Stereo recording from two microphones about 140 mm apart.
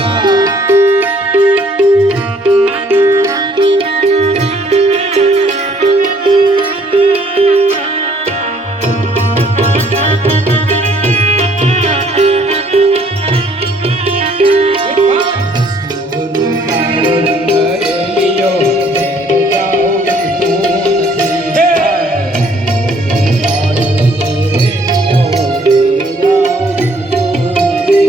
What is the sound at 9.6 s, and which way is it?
Music, 50° right (ahead or behind).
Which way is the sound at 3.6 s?
35° right (ahead or behind).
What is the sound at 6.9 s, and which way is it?
Music, 45° right (ahead or behind).